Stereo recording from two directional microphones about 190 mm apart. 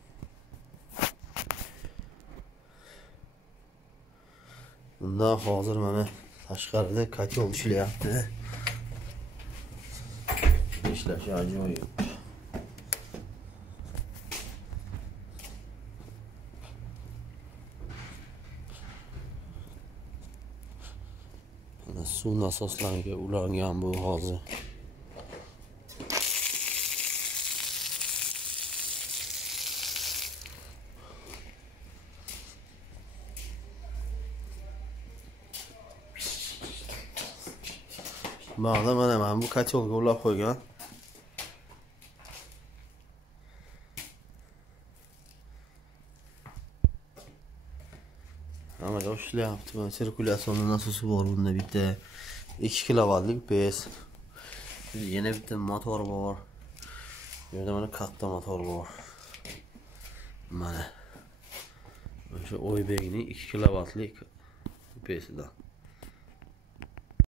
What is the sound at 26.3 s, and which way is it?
Sizzle, 5° left (ahead or behind).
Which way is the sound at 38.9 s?
5° right (ahead or behind).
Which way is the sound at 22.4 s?
10° right (ahead or behind).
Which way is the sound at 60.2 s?
Centre (ahead or behind).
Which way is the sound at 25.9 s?
15° right (ahead or behind).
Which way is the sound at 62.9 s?
Centre (ahead or behind).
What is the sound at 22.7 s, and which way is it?
Speech, 5° left (ahead or behind).